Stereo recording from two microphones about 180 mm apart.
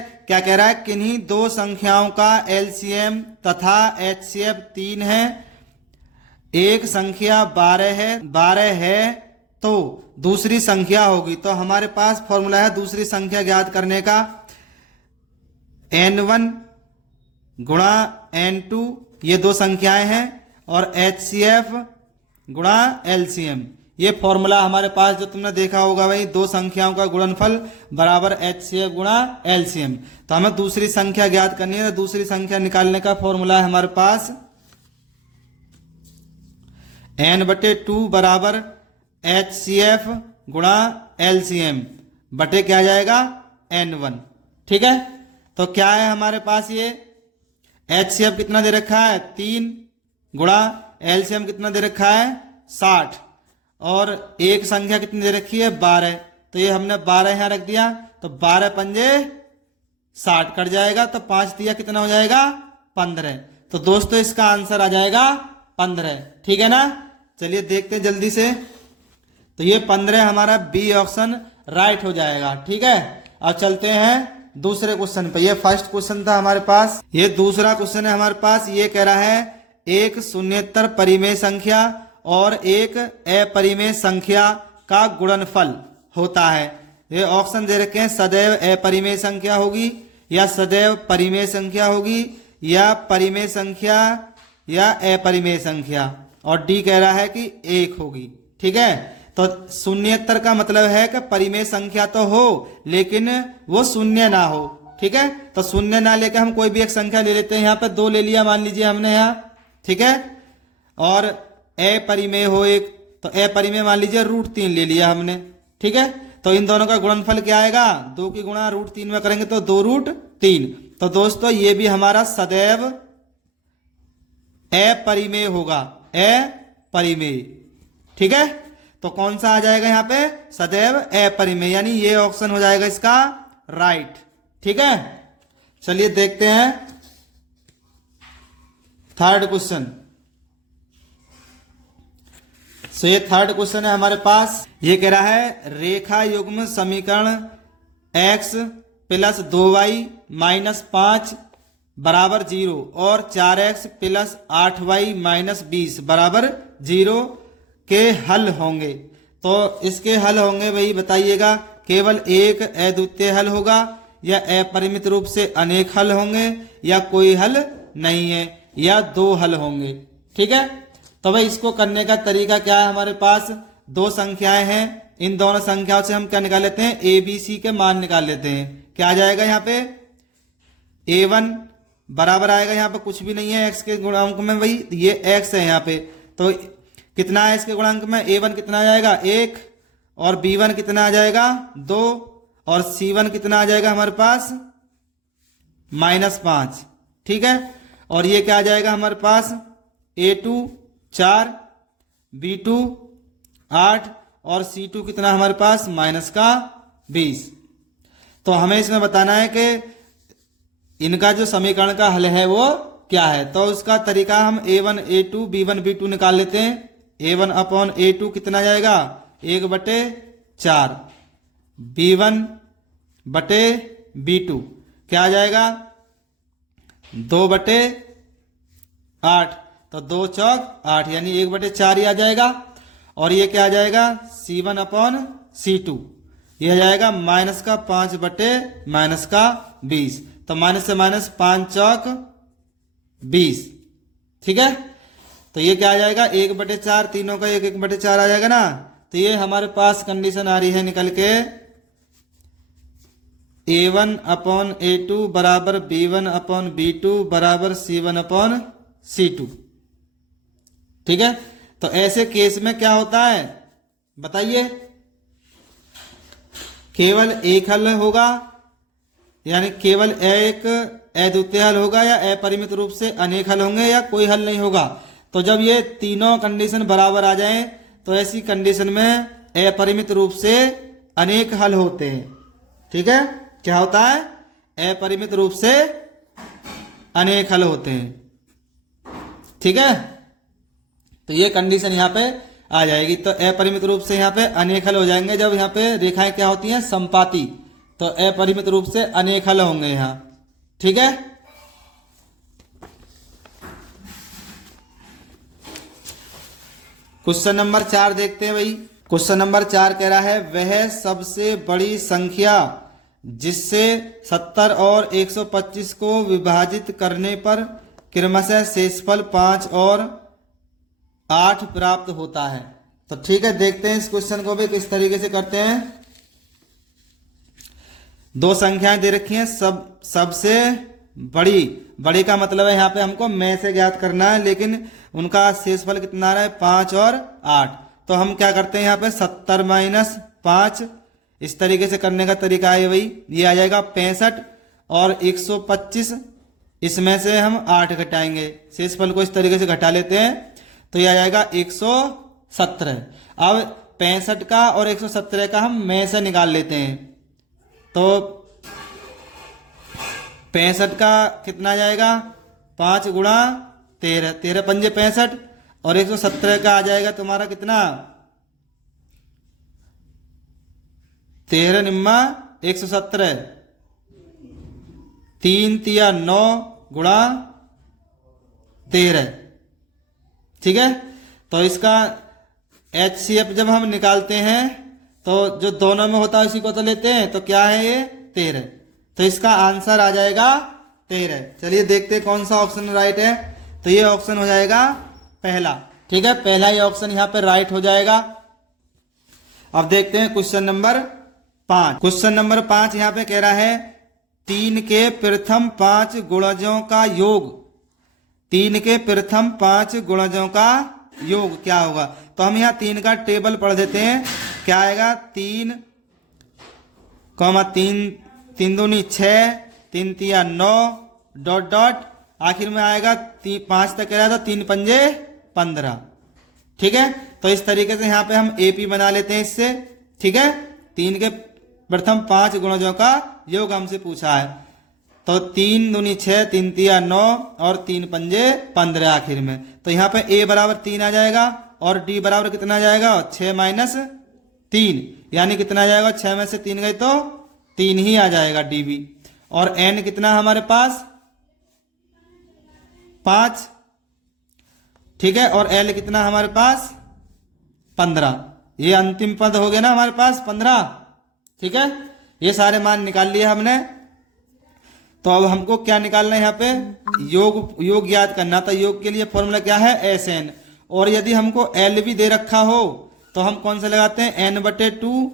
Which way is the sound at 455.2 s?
40° right (ahead or behind).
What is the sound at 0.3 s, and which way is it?
Speech, 40° right (ahead or behind).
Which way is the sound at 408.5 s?
45° right (ahead or behind).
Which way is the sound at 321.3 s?
35° right (ahead or behind).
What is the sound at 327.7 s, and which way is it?
A man's voice, 35° right (ahead or behind).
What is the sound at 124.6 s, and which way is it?
Speech, 40° right (ahead or behind).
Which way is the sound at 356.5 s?
40° right (ahead or behind).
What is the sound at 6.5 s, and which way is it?
Speech, 45° right (ahead or behind).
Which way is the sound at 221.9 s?
40° right (ahead or behind).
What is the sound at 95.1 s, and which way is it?
A man's voice, 45° right (ahead or behind).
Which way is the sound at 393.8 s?
45° right (ahead or behind).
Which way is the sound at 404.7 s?
45° right (ahead or behind).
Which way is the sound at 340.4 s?
45° right (ahead or behind).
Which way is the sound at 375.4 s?
40° right (ahead or behind).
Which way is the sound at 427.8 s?
40° right (ahead or behind).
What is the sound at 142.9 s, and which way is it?
A man's voice, 30° right (ahead or behind).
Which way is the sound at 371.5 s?
40° right (ahead or behind).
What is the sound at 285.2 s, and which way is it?
A man's voice, 45° right (ahead or behind).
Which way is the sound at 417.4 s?
45° right (ahead or behind).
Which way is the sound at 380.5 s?
35° right (ahead or behind).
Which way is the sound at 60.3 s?
40° right (ahead or behind).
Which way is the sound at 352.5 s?
30° right (ahead or behind).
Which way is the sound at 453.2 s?
45° right (ahead or behind).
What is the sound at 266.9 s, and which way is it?
Mantra, 35° right (ahead or behind).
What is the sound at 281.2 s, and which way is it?
A man's voice, 45° right (ahead or behind).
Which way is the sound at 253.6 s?
40° right (ahead or behind).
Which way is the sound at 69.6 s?
35° right (ahead or behind).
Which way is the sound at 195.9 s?
45° right (ahead or behind).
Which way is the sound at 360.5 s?
40° right (ahead or behind).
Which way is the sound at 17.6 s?
50° right (ahead or behind).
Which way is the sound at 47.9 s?
40° right (ahead or behind).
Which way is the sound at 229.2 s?
40° right (ahead or behind).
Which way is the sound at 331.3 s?
45° right (ahead or behind).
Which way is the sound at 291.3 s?
30° right (ahead or behind).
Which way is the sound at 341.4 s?
40° right (ahead or behind).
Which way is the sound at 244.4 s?
35° right (ahead or behind).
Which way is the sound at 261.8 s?
40° right (ahead or behind).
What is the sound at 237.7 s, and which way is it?
Mantra, 45° right (ahead or behind).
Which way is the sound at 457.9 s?
40° right (ahead or behind).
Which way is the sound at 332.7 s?
35° right (ahead or behind).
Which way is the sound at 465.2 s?
40° right (ahead or behind).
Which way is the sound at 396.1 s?
30° right (ahead or behind).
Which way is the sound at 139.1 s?
25° right (ahead or behind).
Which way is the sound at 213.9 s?
40° right (ahead or behind).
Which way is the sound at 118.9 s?
35° right (ahead or behind).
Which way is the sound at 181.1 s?
45° right (ahead or behind).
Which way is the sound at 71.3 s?
30° right (ahead or behind).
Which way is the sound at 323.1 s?
20° right (ahead or behind).